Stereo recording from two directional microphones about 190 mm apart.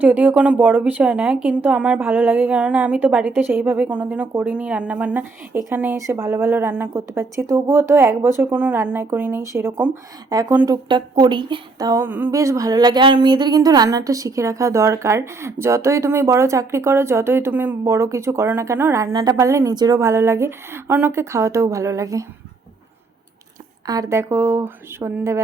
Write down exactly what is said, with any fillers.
যদিও কোনো বড় বিষয় নয়, কিন্তু আমার ভালো লাগে, কারণ আমি তো বাড়িতে সেইভাবে কোনোদিনও করিনি রান্নাবান্না। এখানে এসে ভালো ভালো রান্না করতে পারছি। তবুও তো এক বছর কোনো রান্নাই করিনি সেরকম, এখন টুকটাক করি, তাও বেশ ভালো লাগে। আর মেয়েদের কিন্তু রান্নাটা শিখে রাখা দরকার। যতই তুমি বড় চাকরি করো, যতই তুমি বড় কিছু করো না কেন, রান্নাটা পারলে নিজেরও ভালো লাগে, অন্যকে খাওয়াতেও ভালো লাগে। আর দেখো সন্ধেবেলা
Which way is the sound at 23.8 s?
20° right (ahead or behind).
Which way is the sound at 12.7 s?
20° right (ahead or behind).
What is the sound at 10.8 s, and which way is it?
Speech, 25° right (ahead or behind).